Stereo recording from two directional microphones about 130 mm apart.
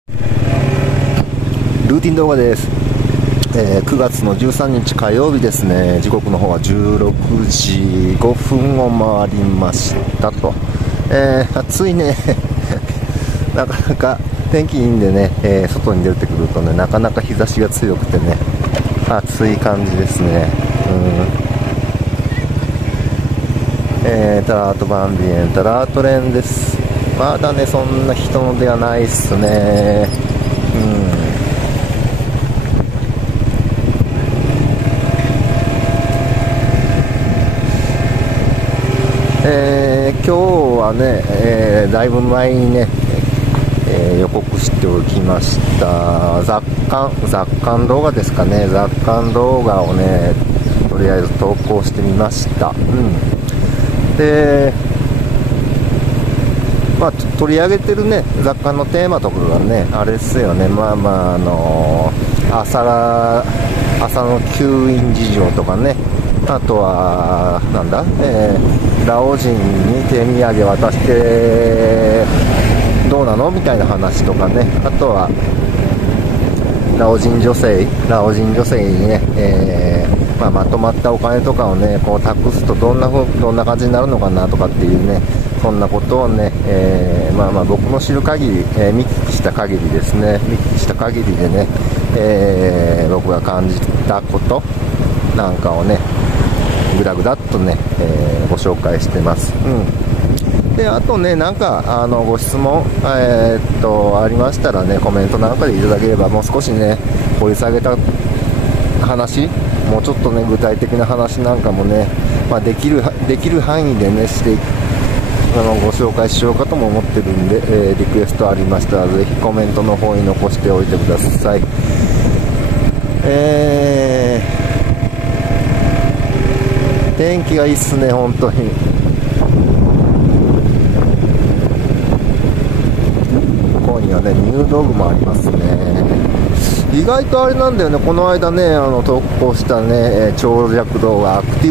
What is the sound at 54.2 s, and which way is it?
Speech, centre (ahead or behind).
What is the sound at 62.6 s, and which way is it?
Speech, 20° right (ahead or behind).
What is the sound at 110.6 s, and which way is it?
Speech, 40° right (ahead or behind).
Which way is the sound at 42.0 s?
30° right (ahead or behind).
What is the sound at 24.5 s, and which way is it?
Speech, 35° right (ahead or behind).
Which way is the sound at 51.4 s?
25° right (ahead or behind).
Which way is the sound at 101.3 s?
55° right (ahead or behind).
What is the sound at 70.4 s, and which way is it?
Speech, 20° right (ahead or behind).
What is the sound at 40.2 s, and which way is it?
Speech, 20° right (ahead or behind).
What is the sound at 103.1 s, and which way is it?
Speech, 30° right (ahead or behind).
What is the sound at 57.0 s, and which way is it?
Speech, 25° right (ahead or behind).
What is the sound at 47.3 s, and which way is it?
Speech, 10° right (ahead or behind).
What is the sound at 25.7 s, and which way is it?
Speech, 15° right (ahead or behind).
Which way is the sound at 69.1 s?
30° right (ahead or behind).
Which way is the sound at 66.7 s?
40° right (ahead or behind).